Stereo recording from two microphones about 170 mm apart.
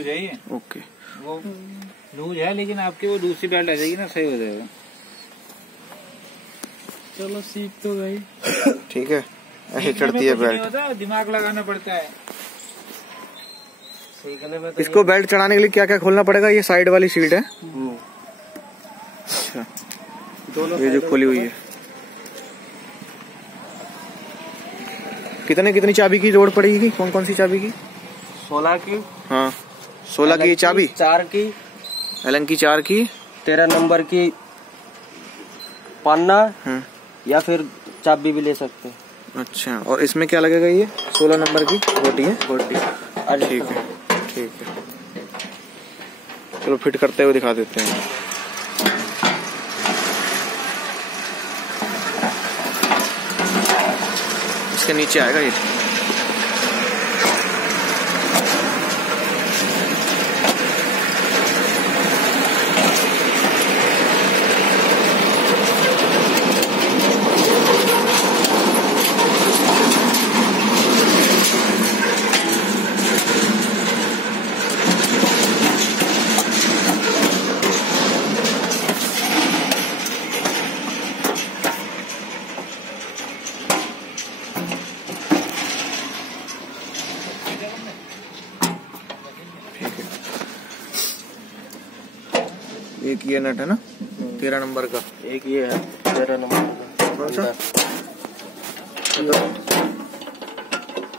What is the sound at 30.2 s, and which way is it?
A man's voice, 20° left (ahead or behind).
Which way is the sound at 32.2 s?
5° left (ahead or behind).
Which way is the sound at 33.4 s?
90° left.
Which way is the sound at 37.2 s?
30° left (ahead or behind).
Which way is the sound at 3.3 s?
75° left (ahead or behind).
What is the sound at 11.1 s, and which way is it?
A man's voice, 55° right (ahead or behind).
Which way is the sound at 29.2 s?
Centre (ahead or behind).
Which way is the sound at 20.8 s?
Centre (ahead or behind).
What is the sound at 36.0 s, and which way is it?
A man's voice, 20° left (ahead or behind).